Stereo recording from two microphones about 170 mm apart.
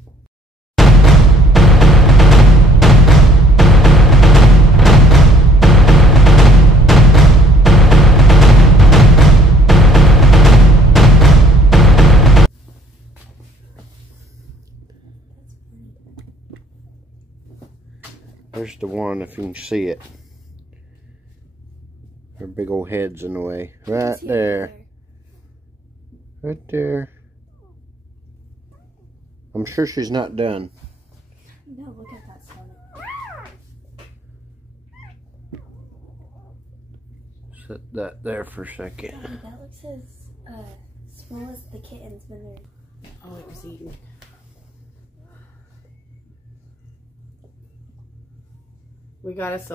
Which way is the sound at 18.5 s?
5° right (ahead or behind).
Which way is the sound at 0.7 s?
Centre (ahead or behind).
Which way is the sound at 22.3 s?
10° right (ahead or behind).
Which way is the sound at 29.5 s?
15° right (ahead or behind).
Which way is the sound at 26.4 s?
15° right (ahead or behind).